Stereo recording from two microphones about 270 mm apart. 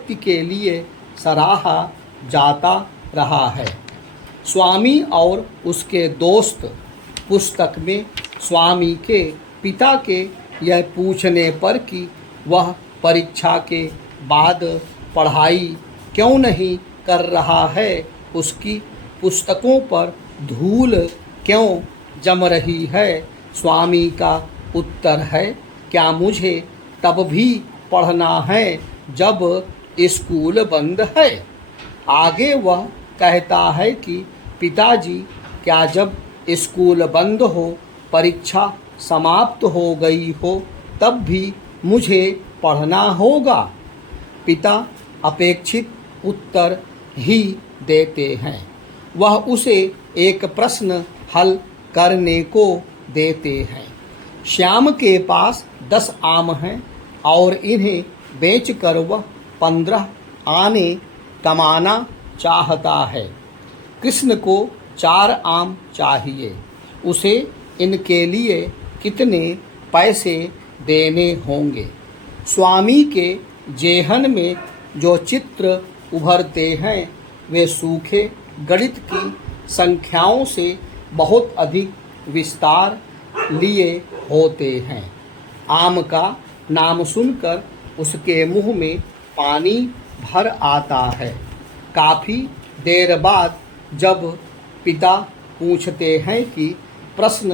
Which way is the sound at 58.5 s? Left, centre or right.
Centre.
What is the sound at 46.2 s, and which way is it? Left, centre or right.
Speech, left.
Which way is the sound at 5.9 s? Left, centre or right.
Left.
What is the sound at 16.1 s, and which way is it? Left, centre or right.
Speech, centre.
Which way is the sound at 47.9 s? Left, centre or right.
Centre.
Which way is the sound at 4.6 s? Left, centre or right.
Centre.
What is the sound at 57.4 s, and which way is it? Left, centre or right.
Speech, centre.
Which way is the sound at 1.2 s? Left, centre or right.
Left.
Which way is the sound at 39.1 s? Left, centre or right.
Centre.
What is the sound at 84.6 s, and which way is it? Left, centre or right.
Speech, centre.